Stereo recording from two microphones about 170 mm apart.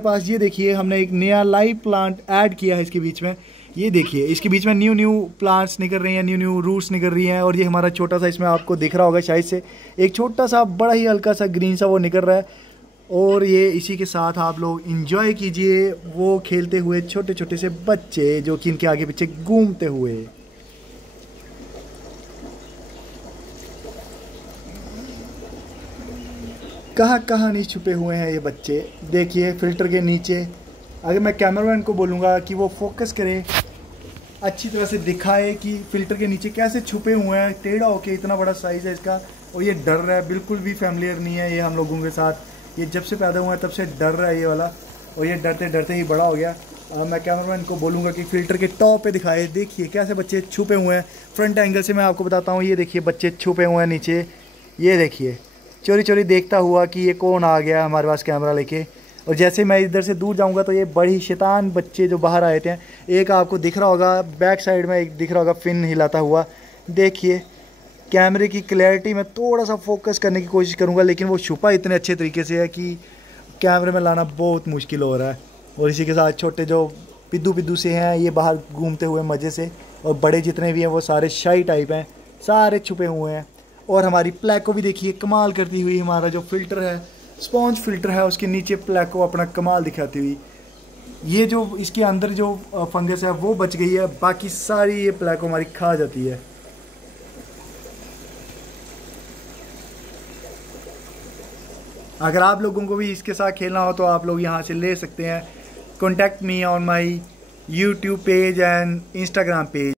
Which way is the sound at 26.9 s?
25° right (ahead or behind).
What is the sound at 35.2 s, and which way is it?
Speech, 70° left (ahead or behind).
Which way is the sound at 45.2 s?
60° left (ahead or behind).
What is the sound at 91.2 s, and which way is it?
Speech, 30° left (ahead or behind).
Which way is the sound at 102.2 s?
30° left (ahead or behind).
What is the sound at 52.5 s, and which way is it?
Speech, 15° left (ahead or behind).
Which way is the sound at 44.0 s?
80° left.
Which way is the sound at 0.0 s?
25° right (ahead or behind).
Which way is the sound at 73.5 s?
25° left (ahead or behind).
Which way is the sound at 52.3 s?
25° left (ahead or behind).